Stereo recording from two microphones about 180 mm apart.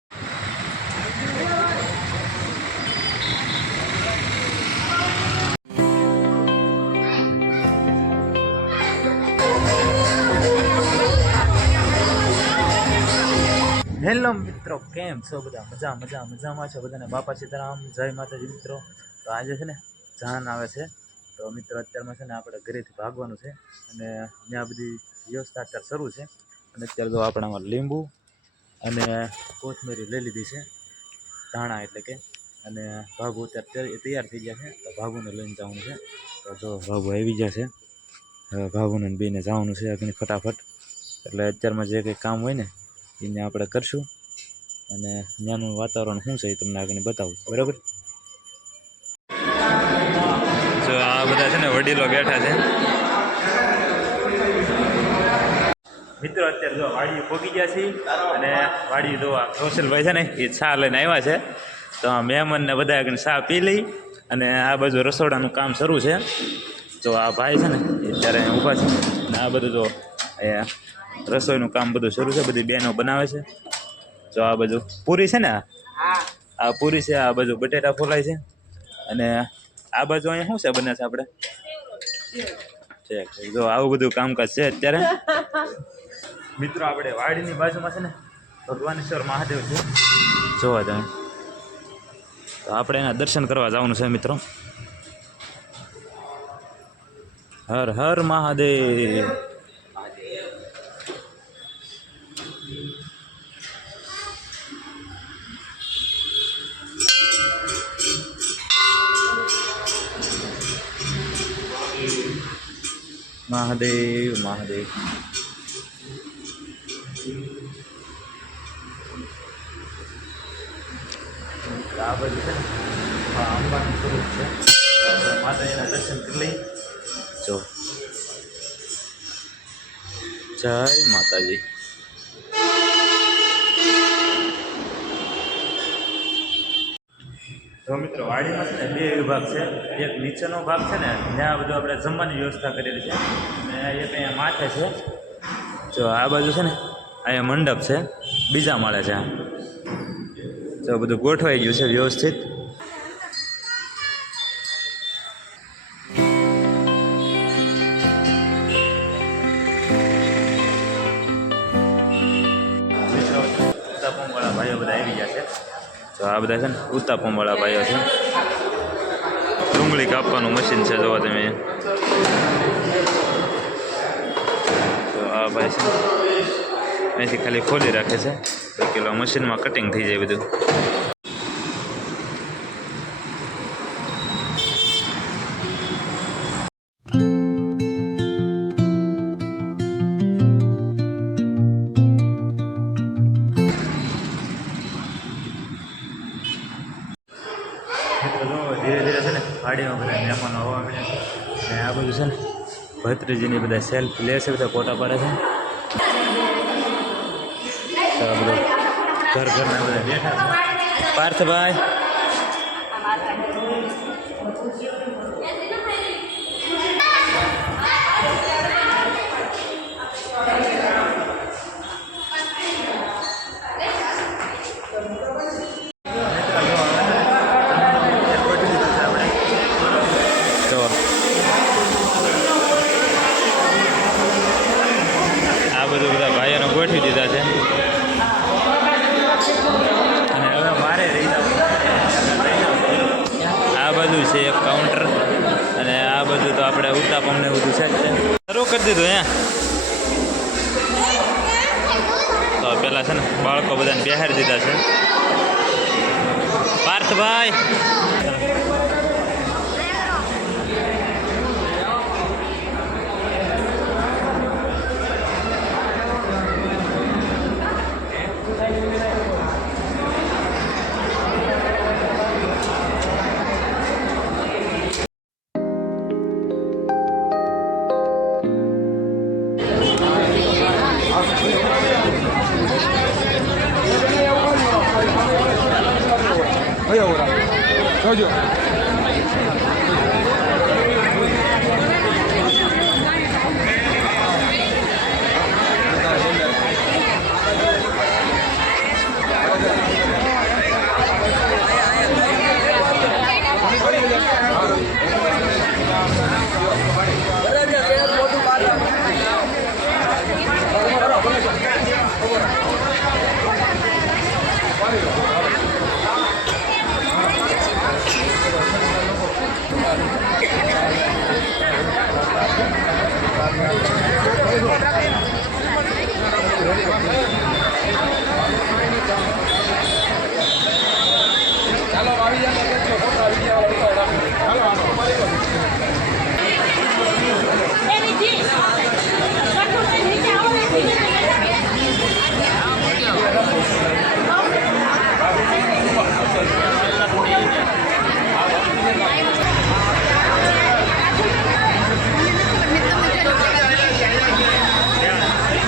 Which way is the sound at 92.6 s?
30° right (ahead or behind).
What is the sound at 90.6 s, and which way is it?
A man's voice, centre (ahead or behind).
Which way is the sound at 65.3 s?
20° right (ahead or behind).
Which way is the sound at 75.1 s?
15° right (ahead or behind).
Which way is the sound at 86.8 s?
Centre (ahead or behind).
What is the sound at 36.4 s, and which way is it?
Speech, centre (ahead or behind).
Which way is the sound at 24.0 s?
Centre (ahead or behind).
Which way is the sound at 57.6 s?
Centre (ahead or behind).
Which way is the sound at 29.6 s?
10° right (ahead or behind).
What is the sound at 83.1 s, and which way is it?
Speech, 10° right (ahead or behind).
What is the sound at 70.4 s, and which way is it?
A man's voice, 15° right (ahead or behind).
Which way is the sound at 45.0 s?
30° right (ahead or behind).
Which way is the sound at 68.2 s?
15° right (ahead or behind).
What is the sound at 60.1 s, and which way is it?
A man's voice, 10° right (ahead or behind).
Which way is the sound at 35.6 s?
25° right (ahead or behind).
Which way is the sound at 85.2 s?
Centre (ahead or behind).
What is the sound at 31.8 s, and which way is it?
Speech, centre (ahead or behind).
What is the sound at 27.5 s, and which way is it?
Speech, 10° right (ahead or behind).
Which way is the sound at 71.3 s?
15° right (ahead or behind).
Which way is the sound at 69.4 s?
30° right (ahead or behind).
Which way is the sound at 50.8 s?
Centre (ahead or behind).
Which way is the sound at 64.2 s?
20° right (ahead or behind).